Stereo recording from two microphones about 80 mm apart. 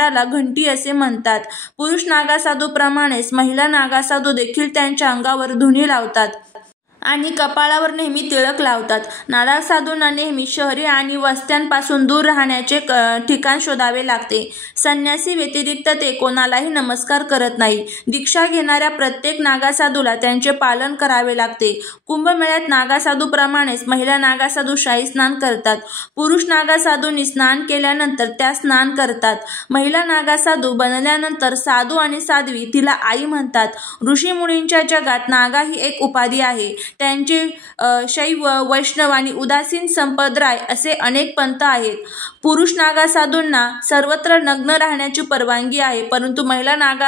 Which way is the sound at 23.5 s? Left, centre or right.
Left.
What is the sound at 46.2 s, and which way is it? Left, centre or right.
A woman's voice, centre.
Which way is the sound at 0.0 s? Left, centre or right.
Left.